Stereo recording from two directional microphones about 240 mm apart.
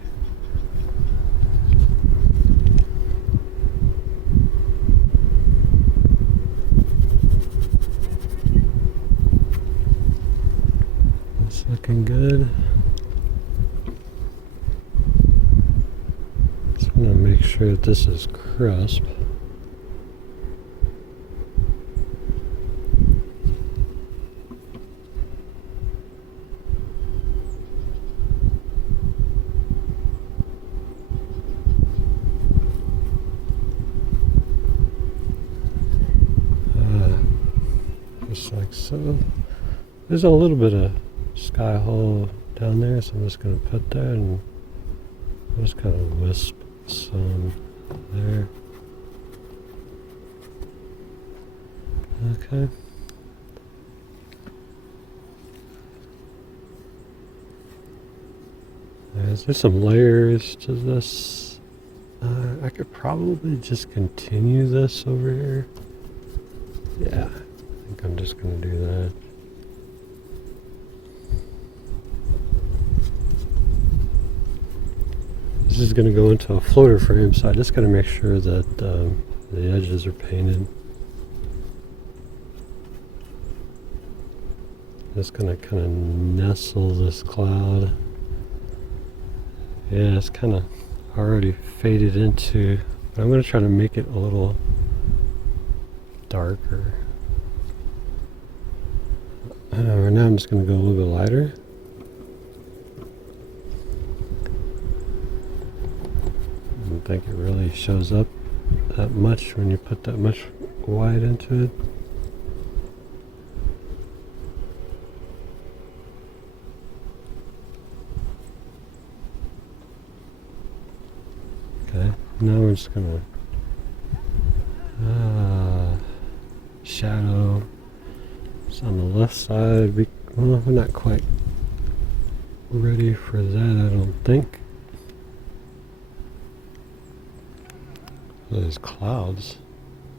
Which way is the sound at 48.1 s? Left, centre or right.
Centre.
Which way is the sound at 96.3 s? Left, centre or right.
Centre.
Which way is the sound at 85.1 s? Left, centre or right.
Centre.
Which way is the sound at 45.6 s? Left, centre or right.
Centre.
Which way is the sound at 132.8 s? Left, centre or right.
Centre.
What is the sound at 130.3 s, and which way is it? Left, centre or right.
Speech, centre.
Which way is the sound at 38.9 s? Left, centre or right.
Right.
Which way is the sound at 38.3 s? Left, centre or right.
Centre.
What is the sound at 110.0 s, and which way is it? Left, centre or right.
Speech, centre.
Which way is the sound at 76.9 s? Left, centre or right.
Centre.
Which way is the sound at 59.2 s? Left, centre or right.
Centre.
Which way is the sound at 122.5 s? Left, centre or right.
Centre.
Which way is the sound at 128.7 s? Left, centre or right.
Centre.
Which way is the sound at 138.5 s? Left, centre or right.
Centre.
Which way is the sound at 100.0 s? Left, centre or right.
Centre.